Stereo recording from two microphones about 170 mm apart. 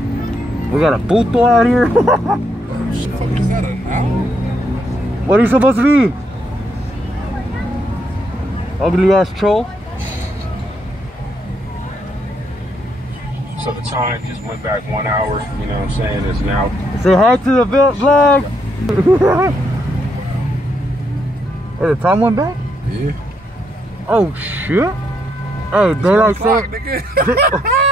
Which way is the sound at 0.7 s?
Centre (ahead or behind).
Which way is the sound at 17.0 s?
5° left (ahead or behind).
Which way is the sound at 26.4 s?
60° right (ahead or behind).